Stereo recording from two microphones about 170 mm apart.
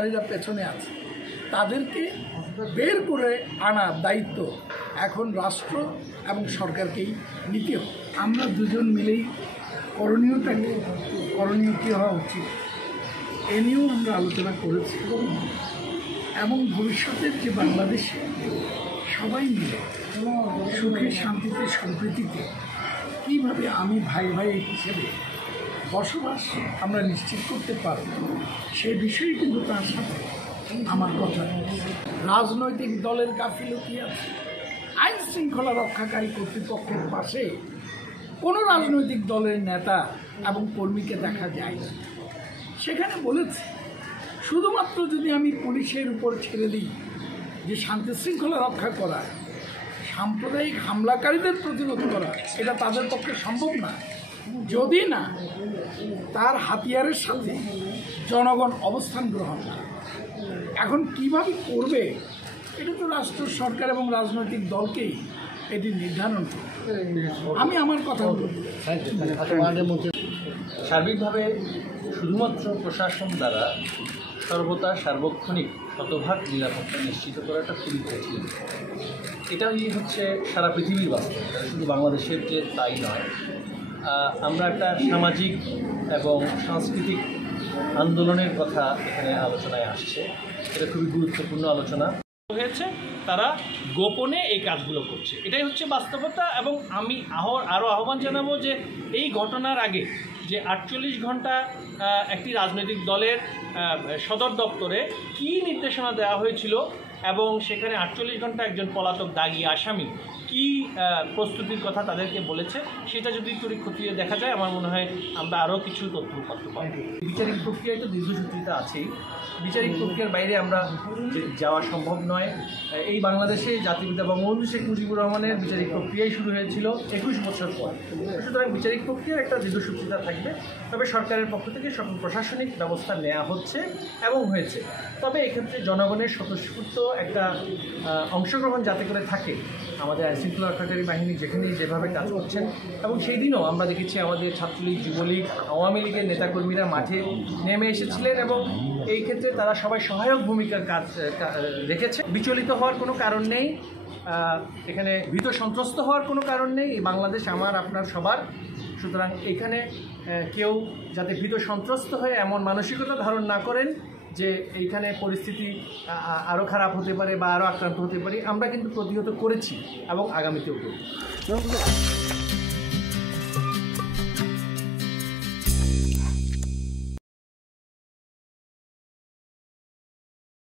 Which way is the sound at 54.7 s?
10° left (ahead or behind).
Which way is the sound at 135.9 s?
15° left (ahead or behind).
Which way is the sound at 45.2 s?
10° left (ahead or behind).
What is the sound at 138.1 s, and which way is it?
A man's voice, 15° left (ahead or behind).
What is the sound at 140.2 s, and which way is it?
A man's voice, 15° left (ahead or behind).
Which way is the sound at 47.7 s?
10° left (ahead or behind).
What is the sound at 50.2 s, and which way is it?
A man's voice, 10° left (ahead or behind).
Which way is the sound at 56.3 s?
10° left (ahead or behind).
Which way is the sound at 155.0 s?
15° left (ahead or behind).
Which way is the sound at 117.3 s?
15° left (ahead or behind).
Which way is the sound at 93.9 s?
Centre (ahead or behind).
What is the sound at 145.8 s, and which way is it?
A man's voice, 20° left (ahead or behind).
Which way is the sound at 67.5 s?
15° left (ahead or behind).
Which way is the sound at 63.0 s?
15° left (ahead or behind).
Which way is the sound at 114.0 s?
15° left (ahead or behind).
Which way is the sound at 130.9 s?
15° left (ahead or behind).